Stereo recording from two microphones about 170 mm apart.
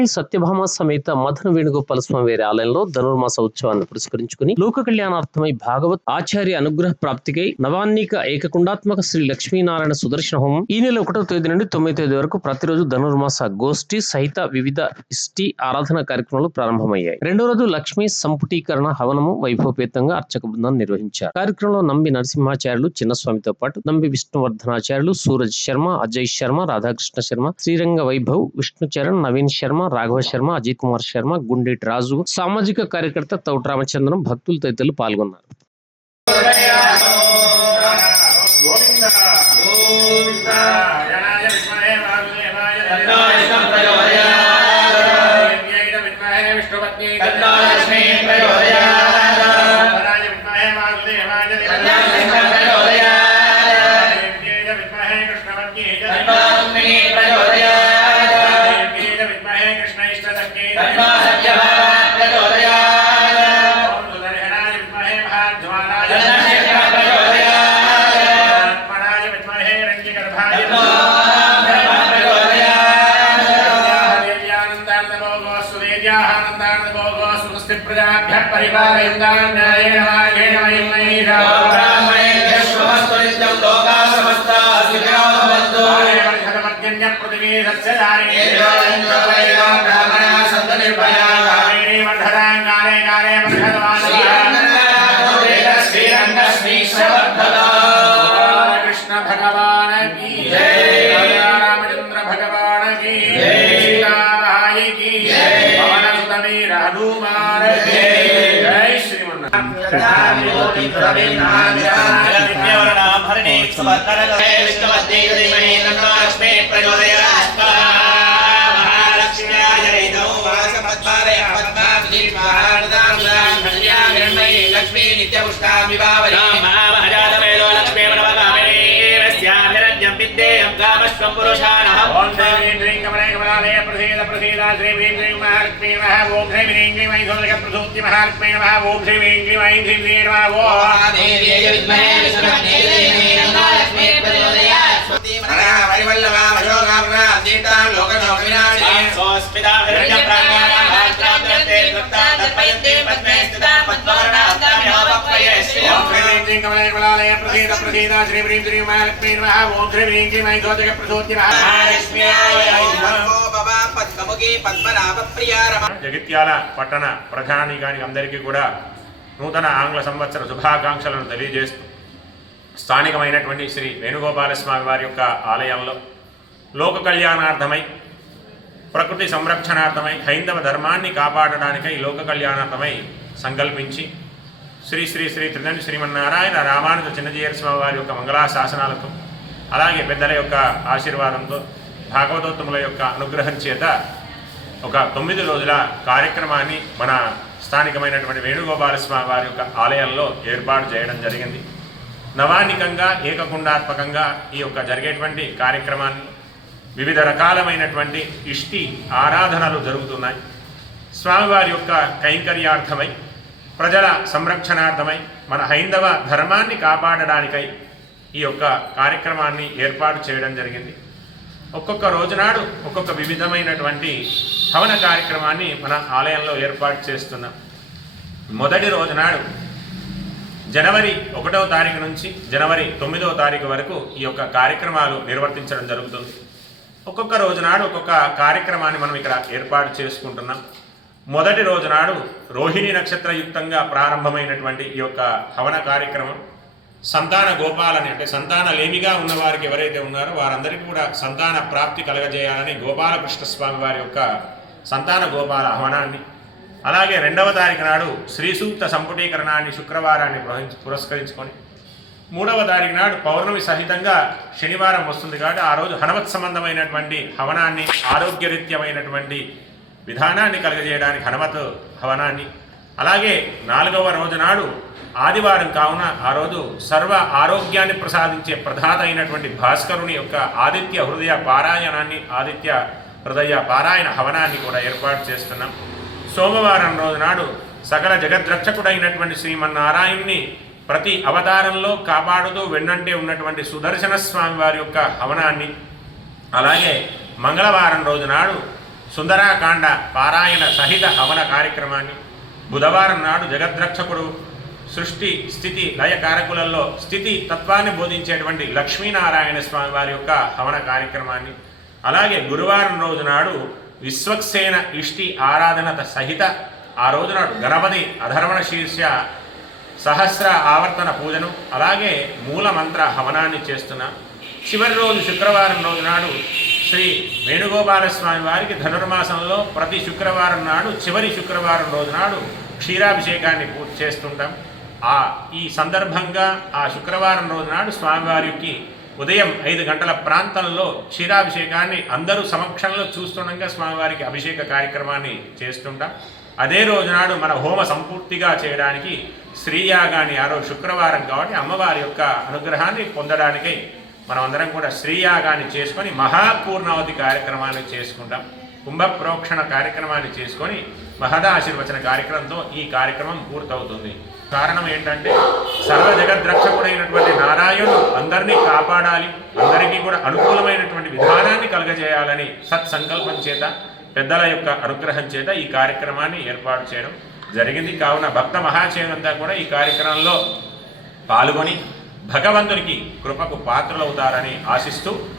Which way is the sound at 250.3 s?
55° right (ahead or behind).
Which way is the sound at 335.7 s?
10° right (ahead or behind).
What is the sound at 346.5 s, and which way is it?
A man's voice, 10° right (ahead or behind).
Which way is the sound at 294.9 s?
10° right (ahead or behind).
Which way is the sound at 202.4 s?
Centre (ahead or behind).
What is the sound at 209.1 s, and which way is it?
A man's voice, 5° right (ahead or behind).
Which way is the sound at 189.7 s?
Centre (ahead or behind).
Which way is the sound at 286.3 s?
10° right (ahead or behind).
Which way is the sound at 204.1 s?
Centre (ahead or behind).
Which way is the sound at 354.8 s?
10° right (ahead or behind).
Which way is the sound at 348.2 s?
10° right (ahead or behind).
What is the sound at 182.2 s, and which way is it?
A man's voice, centre (ahead or behind).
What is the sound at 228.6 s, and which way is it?
A man's voice, 10° right (ahead or behind).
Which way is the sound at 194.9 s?
Centre (ahead or behind).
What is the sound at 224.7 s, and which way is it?
A man's voice, 5° right (ahead or behind).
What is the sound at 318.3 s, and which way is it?
A man's voice, 10° right (ahead or behind).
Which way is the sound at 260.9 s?
30° left (ahead or behind).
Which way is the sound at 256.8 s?
5° right (ahead or behind).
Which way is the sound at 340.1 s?
10° right (ahead or behind).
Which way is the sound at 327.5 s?
10° right (ahead or behind).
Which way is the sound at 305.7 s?
10° right (ahead or behind).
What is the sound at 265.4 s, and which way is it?
A man's voice, centre (ahead or behind).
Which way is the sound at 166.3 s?
5° right (ahead or behind).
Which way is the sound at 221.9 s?
10° right (ahead or behind).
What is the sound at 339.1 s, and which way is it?
A man's voice, 10° right (ahead or behind).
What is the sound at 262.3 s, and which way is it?
A man's voice, 30° left (ahead or behind).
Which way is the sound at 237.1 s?
10° right (ahead or behind).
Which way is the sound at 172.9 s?
Centre (ahead or behind).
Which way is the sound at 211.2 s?
5° right (ahead or behind).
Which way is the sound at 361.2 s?
10° right (ahead or behind).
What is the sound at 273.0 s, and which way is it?
A man's voice, 10° right (ahead or behind).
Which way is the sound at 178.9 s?
Centre (ahead or behind).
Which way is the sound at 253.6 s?
30° right (ahead or behind).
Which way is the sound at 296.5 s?
10° right (ahead or behind).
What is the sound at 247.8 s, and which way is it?
Speech, 40° right (ahead or behind).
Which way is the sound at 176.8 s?
Centre (ahead or behind).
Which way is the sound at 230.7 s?
10° right (ahead or behind).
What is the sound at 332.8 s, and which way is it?
A man's voice, 10° right (ahead or behind).